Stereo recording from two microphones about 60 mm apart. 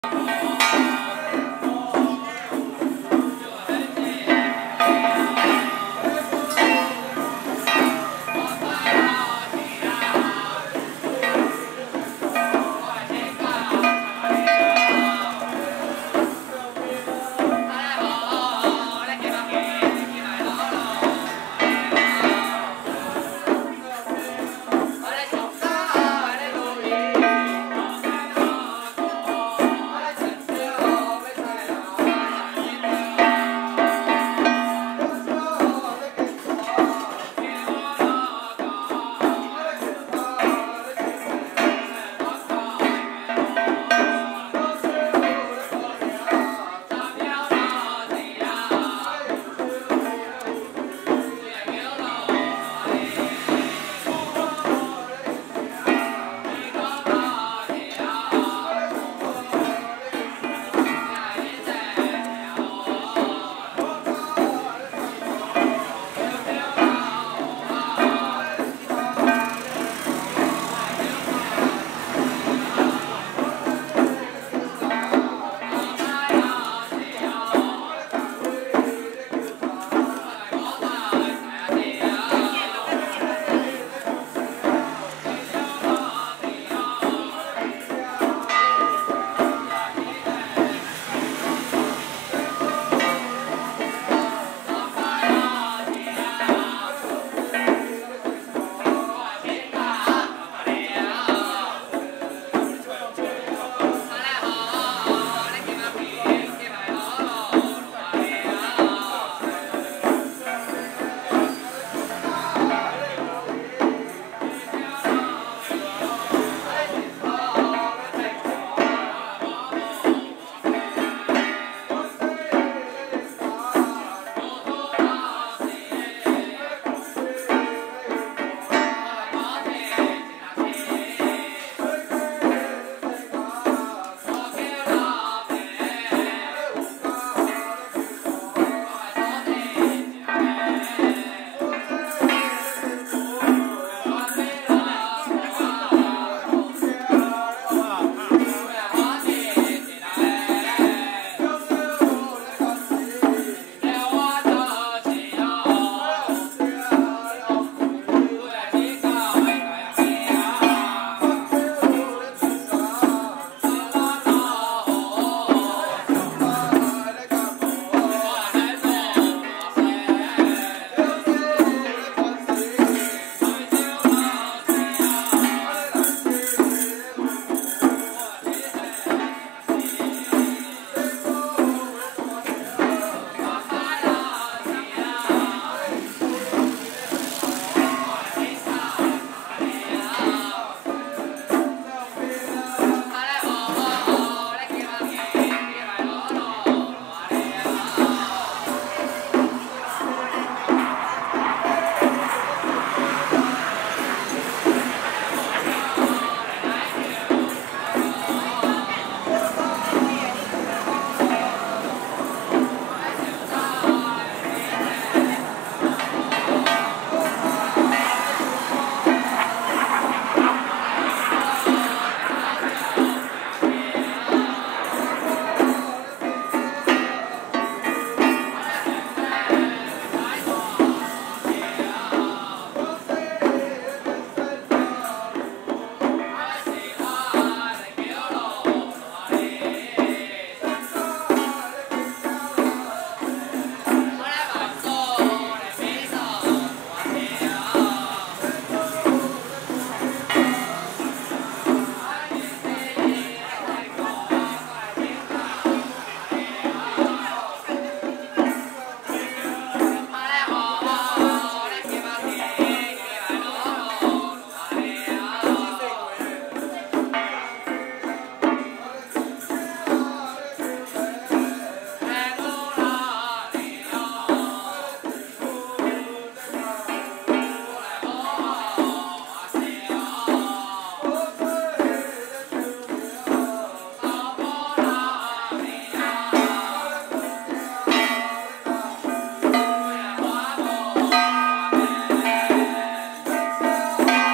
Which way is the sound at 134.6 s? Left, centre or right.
Centre.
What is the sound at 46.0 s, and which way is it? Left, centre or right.
Music, centre.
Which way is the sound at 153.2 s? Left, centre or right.
Left.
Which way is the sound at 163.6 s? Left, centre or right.
Left.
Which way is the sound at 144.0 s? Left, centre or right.
Left.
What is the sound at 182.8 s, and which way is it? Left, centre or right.
Music, centre.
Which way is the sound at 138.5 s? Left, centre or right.
Left.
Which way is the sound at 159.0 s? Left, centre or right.
Left.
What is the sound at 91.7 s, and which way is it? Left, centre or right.
Music, centre.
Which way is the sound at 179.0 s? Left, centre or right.
Centre.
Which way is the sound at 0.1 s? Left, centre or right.
Centre.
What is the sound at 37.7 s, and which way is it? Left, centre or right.
Music, centre.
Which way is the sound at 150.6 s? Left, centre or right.
Left.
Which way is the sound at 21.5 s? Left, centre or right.
Centre.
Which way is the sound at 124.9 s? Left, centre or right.
Centre.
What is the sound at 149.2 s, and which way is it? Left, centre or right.
Music, left.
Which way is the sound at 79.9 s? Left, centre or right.
Left.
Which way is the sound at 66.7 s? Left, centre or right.
Centre.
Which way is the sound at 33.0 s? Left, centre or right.
Centre.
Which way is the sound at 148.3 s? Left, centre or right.
Left.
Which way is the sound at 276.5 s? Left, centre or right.
Centre.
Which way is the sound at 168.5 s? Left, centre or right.
Centre.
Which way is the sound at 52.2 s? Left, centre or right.
Centre.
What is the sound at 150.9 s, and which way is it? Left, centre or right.
Music, left.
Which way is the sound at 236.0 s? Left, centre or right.
Centre.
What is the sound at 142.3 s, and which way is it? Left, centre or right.
Music, left.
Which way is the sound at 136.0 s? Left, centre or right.
Centre.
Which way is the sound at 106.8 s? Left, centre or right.
Centre.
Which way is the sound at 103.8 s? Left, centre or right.
Centre.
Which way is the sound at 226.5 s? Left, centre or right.
Centre.